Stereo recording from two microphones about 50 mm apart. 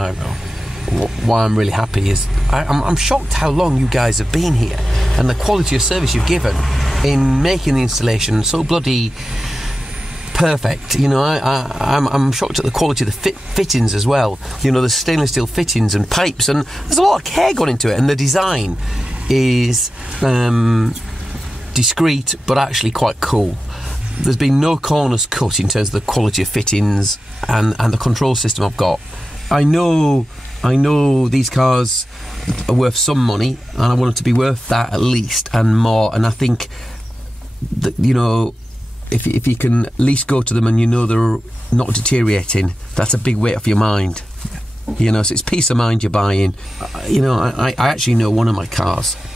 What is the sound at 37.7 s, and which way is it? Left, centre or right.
Speech, centre.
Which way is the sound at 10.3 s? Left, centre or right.
Centre.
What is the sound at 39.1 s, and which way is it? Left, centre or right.
Speech, left.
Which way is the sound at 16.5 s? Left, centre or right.
Centre.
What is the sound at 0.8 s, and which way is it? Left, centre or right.
Speech, centre.